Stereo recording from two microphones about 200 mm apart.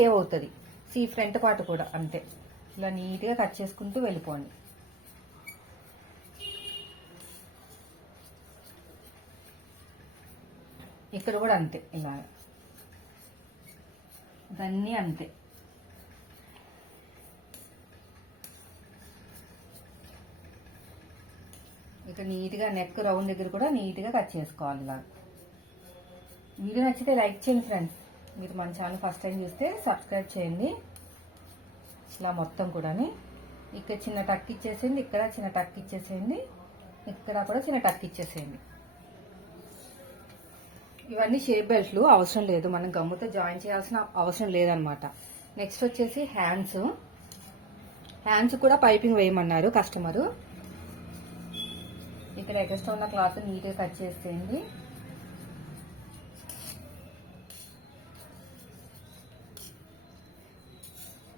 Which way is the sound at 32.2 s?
30° right (ahead or behind).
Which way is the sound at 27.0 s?
30° right (ahead or behind).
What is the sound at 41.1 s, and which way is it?
A woman's voice, 40° right (ahead or behind).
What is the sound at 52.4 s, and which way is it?
A woman's voice, 30° right (ahead or behind).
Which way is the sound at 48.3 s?
40° right (ahead or behind).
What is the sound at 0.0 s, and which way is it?
Speech, 35° right (ahead or behind).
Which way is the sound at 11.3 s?
35° right (ahead or behind).